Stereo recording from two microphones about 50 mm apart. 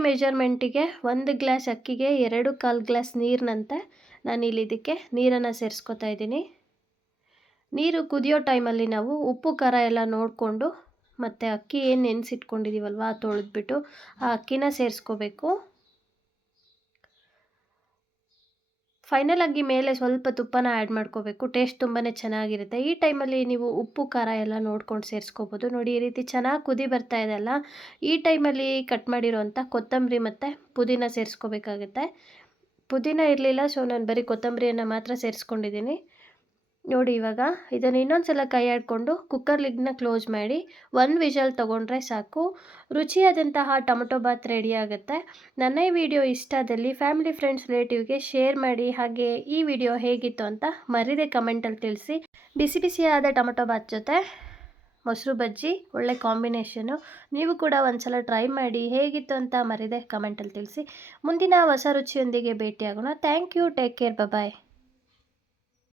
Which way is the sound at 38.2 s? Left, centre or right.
Centre.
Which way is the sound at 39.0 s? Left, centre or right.
Left.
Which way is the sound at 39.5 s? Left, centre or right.
Centre.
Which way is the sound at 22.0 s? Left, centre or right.
Centre.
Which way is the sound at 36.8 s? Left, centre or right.
Left.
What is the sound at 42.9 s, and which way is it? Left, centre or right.
Speech, right.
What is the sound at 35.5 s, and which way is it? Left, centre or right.
Speech, centre.